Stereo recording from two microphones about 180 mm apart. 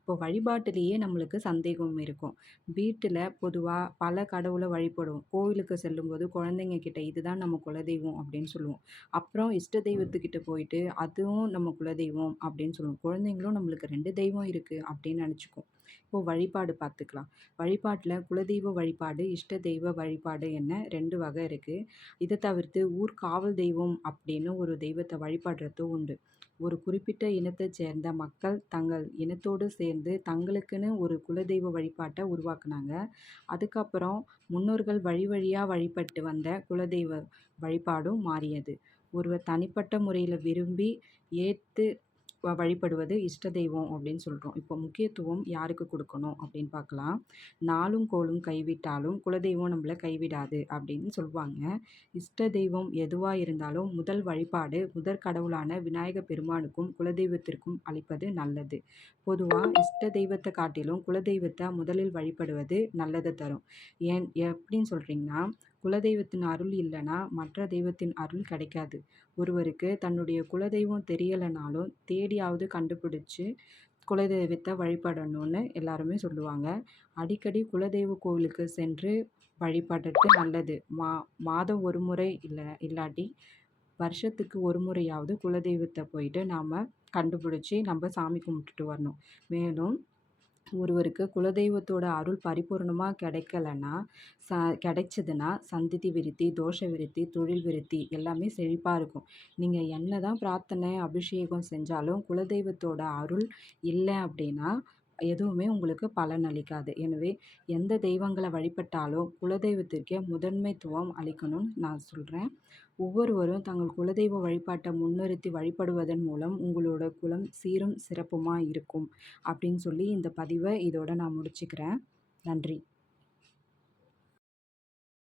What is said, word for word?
இப்போ வழிபாட்டிலேயே நம்மளுக்கு சந்தேகம் இருக்கும். வீட்டில் பொதுவாக பல கடவுளை வழிபடுவோம். கோவிலுக்கு செல்லும்போது குழந்தைங்க கிட்ட இதுதான் நம்ம குலதெய்வம் அப்படின்னு சொல்லுவோம். அப்புறம் இஷ்ட தெய்வத்துக்கிட்ட போயிட்டு அதுவும் நம்ம குலதெய்வம் அப்படின்னு சொல்லுவோம். குழந்தைங்களும் நம்மளுக்கு ரெண்டு தெய்வம் இருக்குது அப்படின்னு நினச்சிக்கும். இப்போது வழிபாடு பார்த்துக்கலாம். வழிபாட்டில் குலதெய்வ வழிபாடு, இஷ்ட தெய்வ வழிபாடு என்ன ரெண்டு வகை இருக்குது. இதை தவிர்த்து ஊர் காவல் தெய்வம் அப்படின்னு ஒரு தெய்வத்தை வழிபடுறதும் உண்டு. ஒரு குறிப்பிட்ட இனத்தை சேர்ந்த மக்கள் தங்கள் இனத்தோடு சேர்ந்து தங்களுக்குன்னு ஒரு குலதெய்வ வழிபாட்டை உருவாக்குனாங்க. அதுக்கப்புறம் முன்னோர்கள் வழி வழியாக வழிபட்டு வந்த குலதெய்வ வழிபாடும் மாறியது. ஒருவர் தனிப்பட்ட முறையில் விரும்பி ஏற்று வழிபடுவது இஷ்ட தெய்வம் அப்படின்னு சொல்கிறோம். இப்போ முக்கியத்துவம் யாருக்கு கொடுக்கணும் அப்படின்னு பார்க்கலாம். நாளும் கோளும் கைவிட்டாலும் குலதெய்வம் நம்மளை கைவிடாது அப்படின்னு சொல்லுவாங்க. இஷ்ட தெய்வம் எதுவாக இருந்தாலும் முதல் வழிபாடு முதற் கடவுளான விநாயக பெருமானுக்கும் குலதெய்வத்திற்கும் அளிப்பது நல்லது. பொதுவாக இஷ்ட தெய்வத்தை காட்டிலும் குலதெய்வத்தை முதலில் வழிபடுவது நல்லதை தரும். ஏன் எப்படின்னு சொல்கிறீங்கன்னா, குலதெய்வத்தின் அருள் இல்லைன்னா மற்ற தெய்வத்தின் அருள் கிடைக்காது. ஒருவருக்கு தன்னுடைய குலதெய்வம் தெரியலைனாலும் தேடியாவது கண்டுபிடிச்சி குலதெய்வத்தை வழிபடணும்னு எல்லாருமே சொல்லுவாங்க. அடிக்கடி குலதெய்வ கோவிலுக்கு சென்று வழிபடுறது நல்லது. மா மாதம் ஒரு முறை இல்லை இல்லாட்டி வருஷத்துக்கு ஒரு முறையாவது குலதெய்வத்தை போயிட்டு நாம் கண்டுபிடிச்சி நம்ம சாமி கும்பிட்டுட்டு வரணும். மேலும் ஒருவருக்கு குலதெய்வத்தோட அருள் பரிபூர்ணமாக கிடைக்கலன்னா ச கிடைச்சதுன்னா சந்ததி விருத்தி, தோஷ விருத்தி, தொழில் விருத்தி எல்லாமே செழிப்பாக இருக்கும். நீங்கள் என்ன தான் பிரார்த்தனை அபிஷேகம் செஞ்சாலும் குலதெய்வத்தோட அருள் இல்லை அப்படின்னா எதுவுமே உங்களுக்கு பலன் அளிக்காது. எனவே எந்த தெய்வங்களை வழிபட்டாலும் குலதெய்வத்திற்கே முதன்மைத்துவம் அளிக்கணும்னு நான் சொல்கிறேன். ஒவ்வொருவரும் தங்கள் குலதெய்வ வழிபாட்டை முன்னிறுத்தி வழிபடுவதன் மூலம் உங்களோட குலம் சீரும் சிறப்புமாக இருக்கும் அப்படின்னு சொல்லி இந்த பதிவை இதோட நான் முடிச்சுக்கிறேன். நன்றி.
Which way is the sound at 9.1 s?
5° right (ahead or behind).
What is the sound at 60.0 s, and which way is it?
Speech, centre (ahead or behind).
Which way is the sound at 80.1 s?
20° left (ahead or behind).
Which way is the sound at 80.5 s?
Centre (ahead or behind).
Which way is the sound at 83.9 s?
Centre (ahead or behind).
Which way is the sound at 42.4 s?
Centre (ahead or behind).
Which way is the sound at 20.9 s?
5° right (ahead or behind).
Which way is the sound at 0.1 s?
5° right (ahead or behind).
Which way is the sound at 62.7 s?
Centre (ahead or behind).